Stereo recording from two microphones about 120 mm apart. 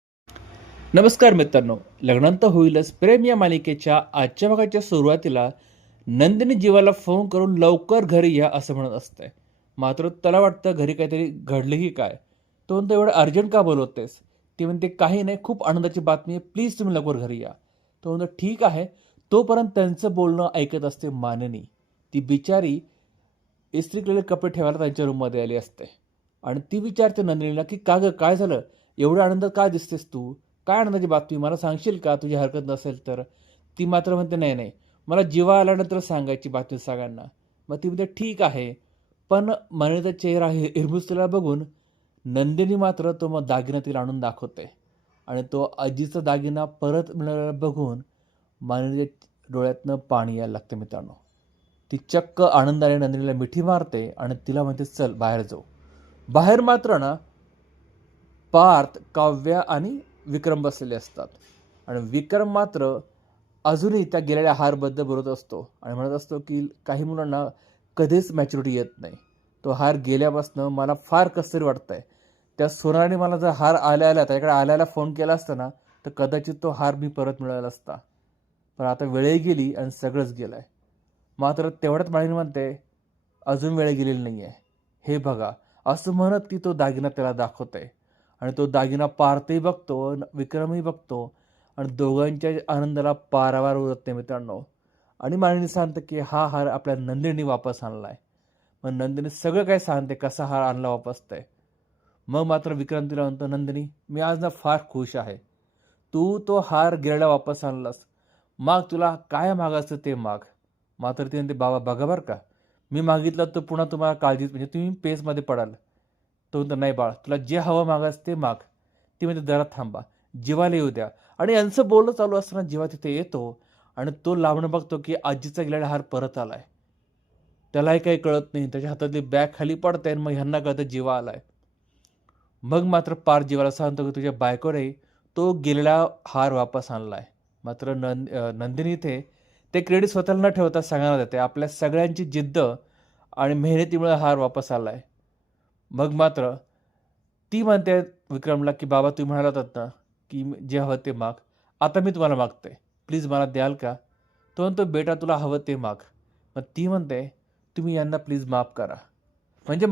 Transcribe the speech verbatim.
नमस्कार मित्रांनो, लग्न तर होईलच प्रेम या मालिकेच्या आजच्या भागाच्या सुरुवातीला नंदिनी जीवाला फोन करून लवकर घरी या असं म्हणत असते. मात्र त्याला वाटतं घरी काहीतरी घडलं की काय. तो म्हणतो एवढं अर्जंट का बोलवतेस. ती म्हणते काही नाही, खूप आनंदाची बातमी आहे, प्लीज तुम्ही लवकर घरी या. तो म्हणतो ठीक आहे. तोपर्यंत त्यांचं बोलणं ऐकत असते मानिनी. ती बिचारी इस्त्री केलेले कपडे ठेवायला त्यांच्या रूममध्ये आली असते आणि ती विचारते नंदिनीला की का गं काय झालं, एवढ्या आनंदात काय दिसतेस तू, काय आनंदाची बातमी, मला सांगशील का तुझी हरकत नसेल तर. ती मात्र म्हणते नाही नाही, मला जीवा आल्यानंतर सांगायची बातमी सगळ्यांना. मग ती म्हणते ठीक आहे. पण मानिनीचा चेहरा हिरमुसलेला बघून नंदिनी मात्र तो मग दागिना तिला आणून दाखवते आणि तो आजीचा दागिना परत मिळालेला बघून मानिनीच्या डोळ्यातनं पाणी यायला लागतं. मित्रांनो, ती चक्क आनंदाने नंदिनीला मिठी मारते आणि तिला म्हणते चल बाहेर जाऊ. बाहेर मात्र ना पार्थ, काव्या आणि विक्रम बसलेले असतात आणि विक्रम मात्र अजूनही त्या गेलेल्या हारबद्दल बोलत असतो आणि म्हणत असतो की काही मुलांना कधीच मॅच्युरिटी येत नाही. तो हार गेल्यापासून मला फार कसं तरी वाटतं आहे. त्या सोनाराने मला जर हार आल्या आल्या त्याच्याकडे आल्याला फोन केला असता ना तर कदाचित तो हार मी परत मिळाला असता. पण आता वेळही गेली आणि सगळंच गेलं आहे. मात्र तेवढ्यात मानिनी म्हणते अजून वेळ गेलेली नाही आहे, हे बघा. असं म्हणत ती तो दागिना त्याला दाखवते आणि तो दागिना पार्थही बघतो, विक्रमही बघतो आणि दोघांच्या आनंदाला पारावार उरत नाही मित्रांनो. आणि मानिनी सांगते की हा हार आपल्या नंदिनी वापस आणला आहे. मग नंदिनी सगळं काय सांगते कसा हार आणला वापस ते. मग मात्र विक्रम तिला म्हणतो नंदिनी मी आज ना फार खुश आहे. तू तो हार गेलेला वापस आणलास, माग तुला काय मागायचं ते माग. मात्र ती म्हणते बाबा बघा बरं का, मी मागितलं तर पुन्हा तुम्हाला काळजीत म्हणजे तुम्ही पेसमध्ये पडाल. तो म्हणतो नाही बाळ, तुला जे हवं मागायचं ते माग. ती म्हणते जरा थांबा, जीवाला येऊ द्या. आणि यांचं बोलणं चालू असताना जीवा तिथे येतो आणि तो लांबणं बघतो की आजीचा गेलेला हार परत आलाय. त्यालाही काही कळत नाही. त्याच्या हातातली बॅग खाली पडते आणि मग ह्यांना कळतं जीवा आलाय. मग मात्र पार जीवाला सांगतो की तुझ्या बायकोने तो गेलेला हार वापस आणलाय. मात्र नंद नंदिनी इथे ते क्रेडिट स्वतःला न ठेवता सांगायला जाते आपल्या सगळ्यांची जिद्द आणि मेहनतीमुळे हार वापस आलाय. मग मात्र ती म्हणते विक्रमला की बाबा तुम्ही म्हणाला होतात ना की जे हवं ते माग, आता मी तुम्हाला मागते, प्लीज मला द्याल का. तो म्हणतो बेटा तुला हवं ते माग. मग ती म्हणते तुम्ही यांना प्लीज माफ करा. म्हणजे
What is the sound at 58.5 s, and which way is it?
A man's voice, 30° right (ahead or behind).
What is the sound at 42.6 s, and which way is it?
A man's voice, 45° right (ahead or behind).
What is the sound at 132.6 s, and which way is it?
A man's voice, 5° left (ahead or behind).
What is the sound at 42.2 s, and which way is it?
A man's voice, 25° right (ahead or behind).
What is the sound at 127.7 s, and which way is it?
A man's voice, 5° right (ahead or behind).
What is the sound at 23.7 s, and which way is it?
Speech, 40° right (ahead or behind).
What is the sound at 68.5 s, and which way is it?
Speech, 25° right (ahead or behind).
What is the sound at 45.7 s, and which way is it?
Speech, 35° right (ahead or behind).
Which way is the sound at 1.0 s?
90° right.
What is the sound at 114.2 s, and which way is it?
Speech, 20° right (ahead or behind).